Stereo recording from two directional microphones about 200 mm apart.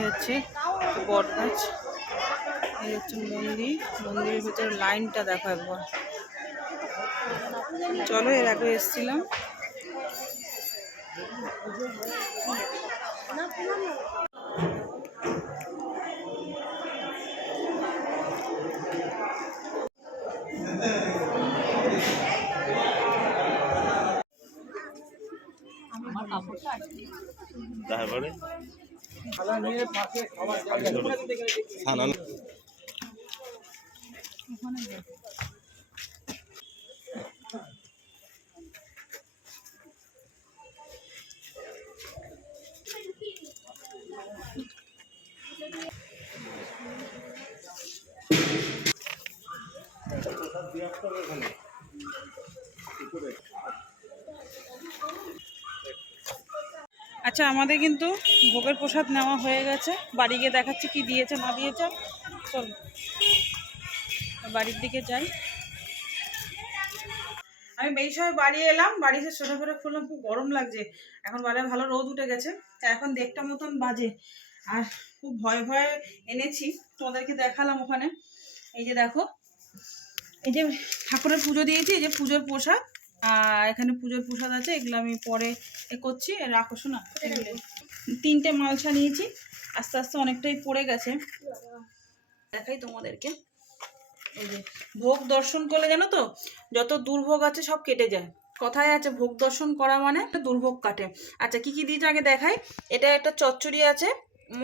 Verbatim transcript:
হচ্ছে বট গাছ, এই হচ্ছে মন্দির। মন্দিরের ভিতরে লাইনটা দেখো একবার। চলো, এর আগে এসেছিলাম। তারপরে আচ্ছা, আমাদের কিন্তু ভোগের প্রসাদ নেওয়া হয়ে গেছে। বাড়ি গিয়ে দেখাচ্ছি কি দিয়েছে না দিয়েছে। চল বাড়ির দিকে যাই। আমি এই সময় বাড়ি এলাম, বাড়ি এসে সোজা করে খুললাম, খুব গরম লাগছে। এখন বাইরে ভালো রোদ উঠে গেছে, তা এখন দেড়টা মতন বাজে। আর খুব ভয় ভয়ে এনেছি, তোমাদেরকে দেখালাম ওখানে। এই যে দেখো, এই যে ঠাকুরের পুজো দিয়েছি, এই যে পুজোর প্রসাদ। আর এখানে পুজোর প্রসাদ আছে, এগুলো আমি পরে এ করছি। রাখো শোনা, তিনটে মালসা নিয়েছি, আস্তে আস্তে অনেকটাই পড়ে গেছে। দেখাই তোমাদেরকে। এই যে ভোগ দর্শন করলে জানো তো, যত দুর্ভোগ আছে সব কেটে যায়। কথায় আছে ভোগ দর্শন করা মানে দুর্ভোগ কাটে। আচ্ছা, কি কি দিয়েছে আগে দেখাই। এটা একটা চচ্চড়ি আছে,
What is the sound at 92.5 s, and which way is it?
Speech, 50° right (ahead or behind).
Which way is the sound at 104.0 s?
55° right (ahead or behind).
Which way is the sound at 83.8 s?
55° right (ahead or behind).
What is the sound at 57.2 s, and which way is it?
Speech, 10° right (ahead or behind).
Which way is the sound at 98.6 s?
60° right (ahead or behind).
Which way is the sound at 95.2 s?
55° right (ahead or behind).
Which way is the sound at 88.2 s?
25° right (ahead or behind).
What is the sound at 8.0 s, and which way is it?
A man's voice, 10° left (ahead or behind).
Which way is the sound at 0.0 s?
Centre (ahead or behind).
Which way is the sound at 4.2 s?
5° left (ahead or behind).